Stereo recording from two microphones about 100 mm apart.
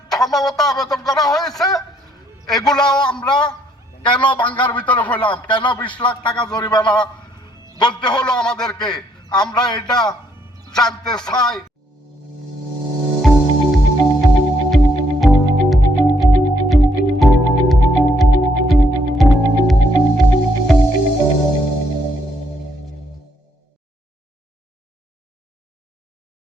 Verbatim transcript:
সম্ভবত আবেদন করা হয়েছে। এগুলাও আমরা কেন ভাঙ্গার ভিতরে ফেলাম, কেন বিশ লাখ টাকা জরিমানা বলতে হলো আমাদেরকে, আমরা এটা জানতে চাই।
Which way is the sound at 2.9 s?
10° left (ahead or behind).